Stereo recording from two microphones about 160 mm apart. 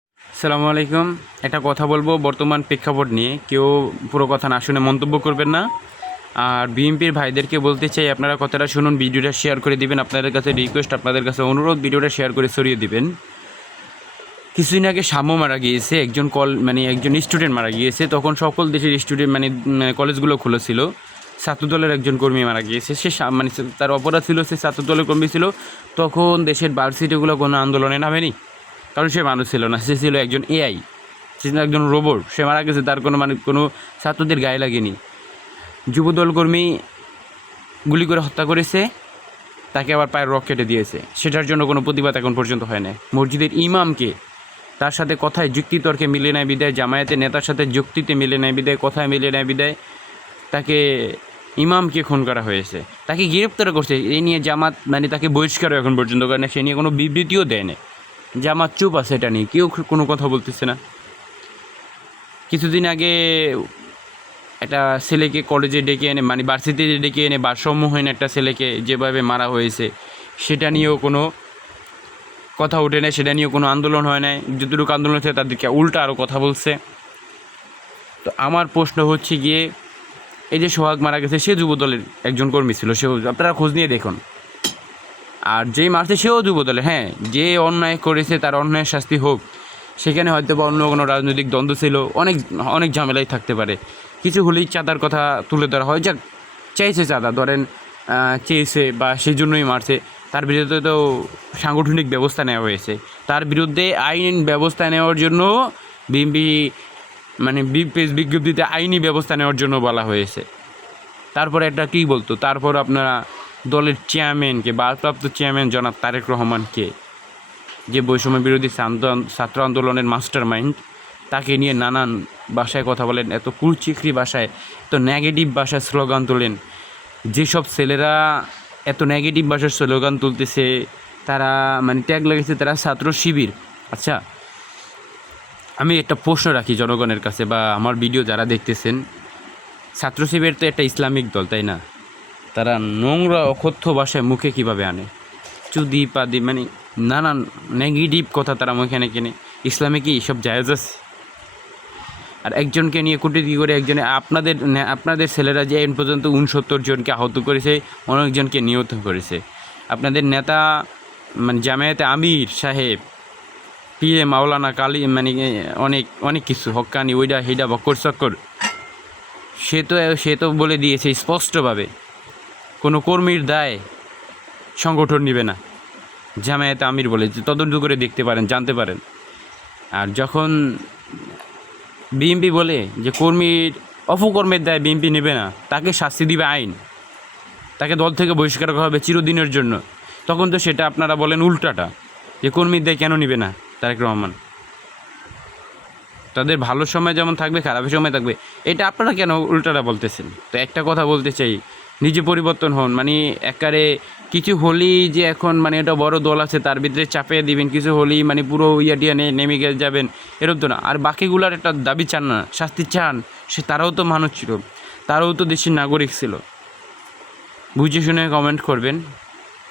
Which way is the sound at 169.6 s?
10° right (ahead or behind).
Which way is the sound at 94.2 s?
15° right (ahead or behind).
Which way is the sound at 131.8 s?
15° right (ahead or behind).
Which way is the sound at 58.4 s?
15° right (ahead or behind).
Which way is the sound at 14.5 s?
15° right (ahead or behind).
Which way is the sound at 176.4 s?
10° right (ahead or behind).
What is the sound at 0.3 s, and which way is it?
Speech, 10° right (ahead or behind).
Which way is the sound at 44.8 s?
15° right (ahead or behind).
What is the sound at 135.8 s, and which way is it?
A man's voice, 10° right (ahead or behind).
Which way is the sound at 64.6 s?
5° right (ahead or behind).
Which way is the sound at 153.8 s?
10° right (ahead or behind).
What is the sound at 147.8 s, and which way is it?
A man's voice, 10° right (ahead or behind).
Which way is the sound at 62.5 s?
10° right (ahead or behind).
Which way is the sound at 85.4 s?
10° right (ahead or behind).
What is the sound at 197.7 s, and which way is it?
A man's voice, 5° right (ahead or behind).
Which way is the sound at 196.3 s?
5° right (ahead or behind).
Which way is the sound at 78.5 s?
10° right (ahead or behind).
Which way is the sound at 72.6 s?
5° left (ahead or behind).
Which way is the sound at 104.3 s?
20° right (ahead or behind).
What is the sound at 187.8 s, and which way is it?
Speech, 10° right (ahead or behind).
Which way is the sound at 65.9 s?
5° right (ahead or behind).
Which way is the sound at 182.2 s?
5° right (ahead or behind).